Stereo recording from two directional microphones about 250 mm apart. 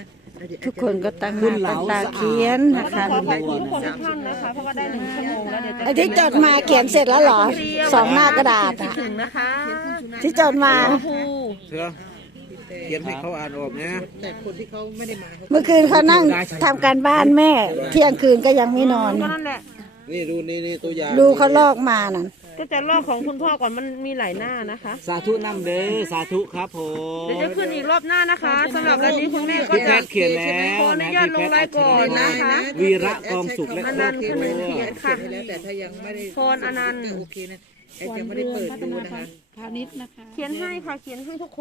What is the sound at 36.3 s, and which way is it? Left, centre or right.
Speech, left.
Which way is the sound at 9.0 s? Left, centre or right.
Left.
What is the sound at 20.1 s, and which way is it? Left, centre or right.
A woman's voice, centre.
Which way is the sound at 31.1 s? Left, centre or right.
Left.